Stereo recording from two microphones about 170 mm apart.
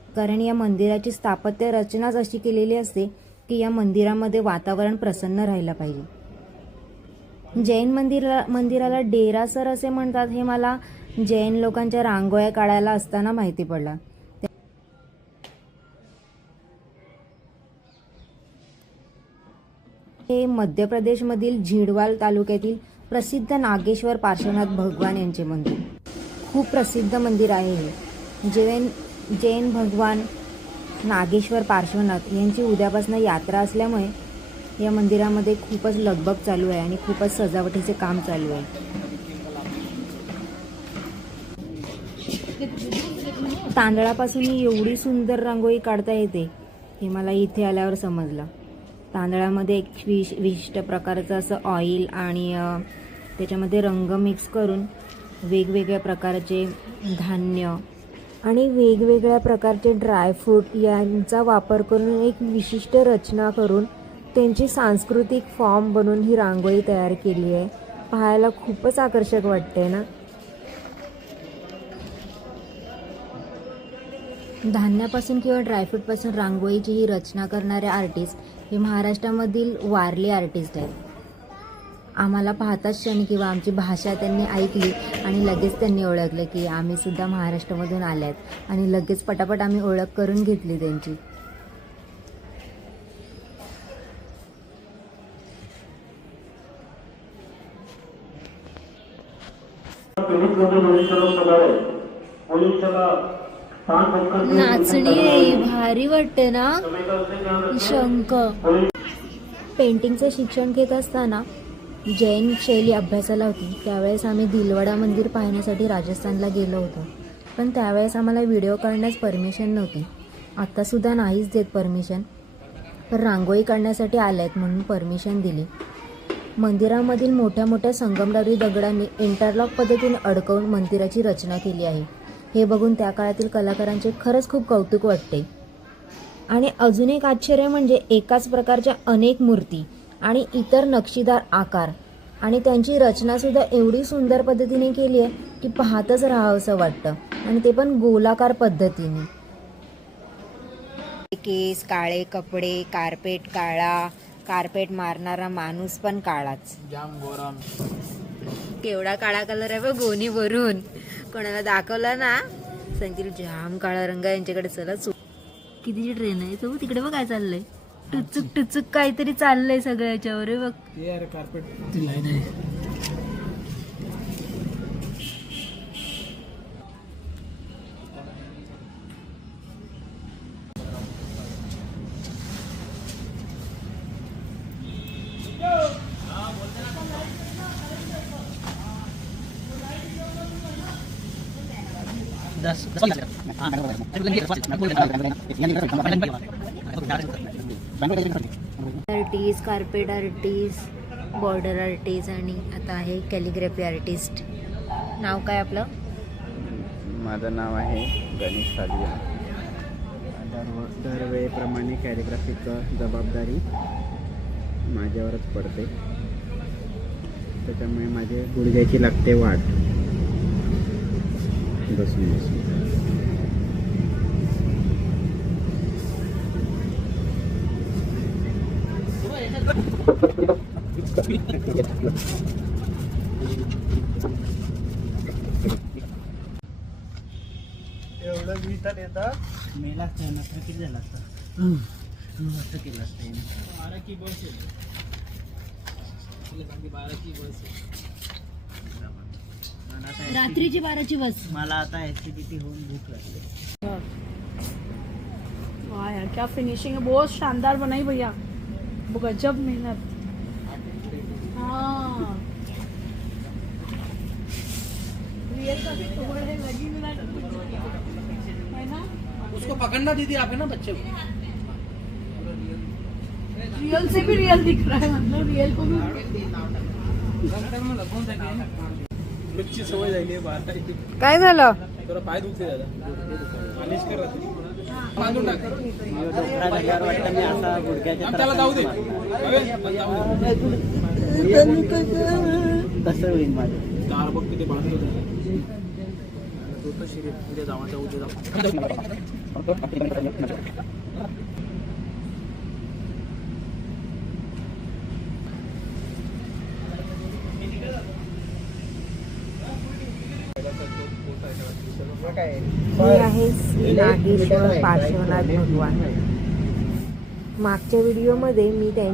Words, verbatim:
कारण या मंदिराची स्थापत्य रचनाच अशी केलेली असते की या मंदिरामध्ये वातावरण प्रसन्न राहिलं पाहिजे। जैन मंदिरा मंदिराला डेरासर असे म्हणतात हे मला जैन लोकांच्या रांगोळ्या काढायला असताना माहिती पडलं। हे मध्य प्रदेशमधील झिडवाल तालुक्यातील प्रसिद्ध नागेश्वर पार्श्वनाथ भगवान यांचे मंदिर खूप प्रसिद्ध मंदिर आहे हे। जैन जैन भगवान नागेश्वर पार्श्वनाथ यांची उद्यापासून यात्रा असल्यामुळे या मंदिरामध्ये खूपच लगबग चालू आहे आणि खूपच सजावटीचे काम चालू आहे। तांदळापासून एवढी सुंदर रांगोळी काढता येते हे मला इथे आल्यावर समजलं। तांदळामध्ये एक विश विशिष्ट प्रकारचं असं ऑइल आणि त्याच्यामध्ये रंग मिक्स करून वेगवेगळ्या प्रकारचे धान्य आणि वेगवेगळ्या प्रकारचे ड्रायफ्रूट यांचा वापर करून एक विशिष्ट रचना करून त्यांची सांस्कृतिक फॉर्म बनवून ही रांगोळी तयार केली आहे। पाहायला खूपच आकर्षक वाटते ना। धान्यापासून किंवा ड्रायफ्रूटपासून रांगोळीची ही रचना करणारे आर्टिस्ट हे महाराष्ट्रामधील वारली आर्टिस्ट आहेत। आम्हाला पाहताच क्षणी किंवा आमची भाषा त्यांनी ऐकली आणि लगेच त्यांनी ओळखलं की आम्ही सुद्धा महाराष्ट्रामधून आले आहेत आणि लगेच पटापट आम्ही ओळख करून घेतली त्यांची। नाचणी आहे भारी वाटते ना शंख। पेंटिंगचे शिक्षण घेत असताना जैन शैली अभ्यासाला होती त्यावेळेस आम्ही दिलवाडा मंदिर पाहण्यासाठी राजस्थानला गेलो होतो, पण त्यावेळेस आम्हाला व्हिडिओ काढण्यास परमिशन नव्हती। आत्तासुद्धा नाहीच देत परमिशन, पण रांगोळी काढण्यासाठी आले आहेत म्हणून परमिशन दिली। मंदिरामधील मोठ्या मोठ्या संगमरवरी दगडांनी इंटरलॉक पद्धतीने अडकवून मंदिराची रचना केली आहे। हे बघून त्या काळातील कलाकारांचे खरंच खूप कौतुक वाटते। आणि अजून एक आश्चर्य म्हणजे एकाच प्रकारच्या अनेक मूर्ती आणि इतर नक्षीदार आकार आणि त्यांची रचनासुद्धा एवढी सुंदर पद्धतीने केली आहे की पाहतच राहावंसं वाटतं, आणि ते पण गोलाकार पद्धतीने। केस काळे, कपडे, कार्पेट काळा, कार्पेट मारणारा माणूस पण काळाच। केवढा काळा कलर आहे बघ गोणी वरून। कोणाला दाखवला ना सांगतील जाम काळा रंग यांच्याकडे, चला चुक कितीची ट्रेन आहे तो तिकडे बघ काय चाललंय, टुचुक टुचुक काहीतरी चाललंय सगळ्याच्यावर बघ। कार्पेट दस दस हाँ artist, carpet artist, border artist आणि आता आहे कॅलिग्राफी आर्टिस्ट. नाव काय आपलं? माझं नाव आहे गणेश सालिया. दरवेळेप्रमाणे कॅलिग्राफीचं जबाबदारी माझ्यावरच पडते, त्याच्यामुळे माझे गुडघ्याची लागते वाट. बसून बसून एवढं लिहितात येतात मेला किती झाला असता केलं असतं. बारा की बस आहे, बारा की बस आहे, रात्रीची बाराची बस. मला आता ऍसिडिटी होऊन भूक लागली. वाह यार क्या फिनिशिंग है, बहुत शानदार बनाई भैया, गजब मेहनत. हाँ उसको पकड़ना दीदी आप है ना बच्चे को. रियल से भी रियल दिख रहा है, मतलब रियल को भी सवय झाली. काय झालं? पाय दुखते त्याला जाऊ दे कसं होईल माझं दार बघ किती बांधलं होतं शरीर तुझ्या जावाच्या उद्या आहे पार्श्वनाथ भगवान. मागच्या व्हिडिओमध्ये मी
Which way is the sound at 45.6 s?
5° right (ahead or behind).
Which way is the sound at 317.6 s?
20° right (ahead or behind).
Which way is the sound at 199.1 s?
15° right (ahead or behind).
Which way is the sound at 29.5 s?
10° right (ahead or behind).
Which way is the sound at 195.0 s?
30° right (ahead or behind).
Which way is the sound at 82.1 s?
20° right (ahead or behind).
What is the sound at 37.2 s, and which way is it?
Speech, 15° right (ahead or behind).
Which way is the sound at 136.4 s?
30° right (ahead or behind).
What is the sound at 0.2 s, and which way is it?
A woman's voice, 15° right (ahead or behind).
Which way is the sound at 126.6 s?
20° right (ahead or behind).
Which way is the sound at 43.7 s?
10° right (ahead or behind).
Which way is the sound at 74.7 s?
25° right (ahead or behind).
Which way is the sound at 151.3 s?
Centre (ahead or behind).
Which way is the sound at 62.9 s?
30° right (ahead or behind).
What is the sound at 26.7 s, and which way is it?
Speech, 15° right (ahead or behind).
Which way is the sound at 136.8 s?
35° right (ahead or behind).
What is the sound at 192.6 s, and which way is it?
Speech, 5° left (ahead or behind).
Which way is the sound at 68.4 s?
25° right (ahead or behind).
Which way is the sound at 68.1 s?
25° right (ahead or behind).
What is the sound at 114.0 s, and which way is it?
Speech, 25° right (ahead or behind).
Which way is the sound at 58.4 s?
30° right (ahead or behind).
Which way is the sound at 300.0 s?
65° left (ahead or behind).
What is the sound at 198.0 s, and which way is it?
A man's voice, 35° right (ahead or behind).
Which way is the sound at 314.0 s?
15° right (ahead or behind).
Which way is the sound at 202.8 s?
10° left (ahead or behind).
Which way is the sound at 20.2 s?
10° right (ahead or behind).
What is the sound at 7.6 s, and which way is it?
A woman's voice, 15° right (ahead or behind).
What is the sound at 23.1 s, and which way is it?
Speech, 15° right (ahead or behind).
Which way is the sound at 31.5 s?
15° right (ahead or behind).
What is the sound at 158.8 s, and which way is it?
A woman's voice, centre (ahead or behind).